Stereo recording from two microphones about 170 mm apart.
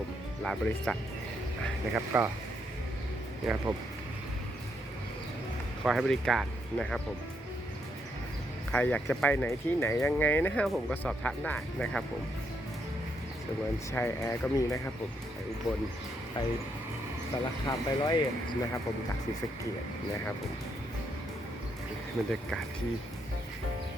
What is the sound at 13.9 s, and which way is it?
Speech, 15° left (ahead or behind).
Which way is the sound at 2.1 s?
10° right (ahead or behind).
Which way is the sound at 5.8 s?
Centre (ahead or behind).